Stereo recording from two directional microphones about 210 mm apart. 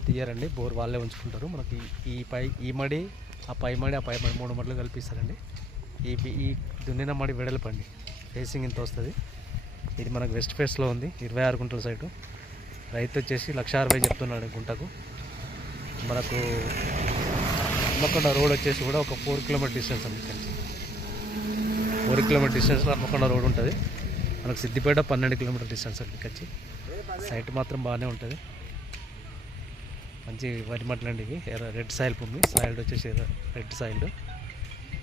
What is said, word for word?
తీయరండి, bore వాళ్ళే ఉంచుకుంటారు. మనకి ఈ పై ఈ మడి ఆ పై మడి ఆ పై మడి మూడు మడులు కల్పిస్తారండి. ఈ ఈ దున్నిన మడి వెడల్పండి, ఫేసింగ్ ఇంత వస్తుంది. ఇది మనకు వెస్ట్ ఫేస్లో ఉంది, ఇరవై ఆరు గుంటల సైటు. రైతు వచ్చేసి లక్ష అరవై చెప్తున్నాడు గుంటకు. మనకు హన్మకొండ రోడ్ వచ్చేసి కూడా ఒక ఫోర్ కిలోమీటర్ డిస్టెన్స్ అండి. ఇక్కడ ఫోర్ కిలోమీటర్ డిస్టెన్స్లో హన్మకొండ రోడ్ ఉంటుంది. మనకు సిద్దిపేట పన్నెండు కిలోమీటర్ డిస్టెన్స్ అండి. ఇక్కడికి సైట్ మాత్రం బాగానే ఉంటుంది. మంచి వరి మట్టలండి ఇవి, రెడ్ సాయిల్ భూమి. సాయిల్ వచ్చేసి రెడ్ సాయిల్.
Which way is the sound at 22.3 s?
Centre (ahead or behind).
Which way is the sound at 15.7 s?
50° right (ahead or behind).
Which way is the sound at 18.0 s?
45° left (ahead or behind).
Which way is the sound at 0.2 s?
Centre (ahead or behind).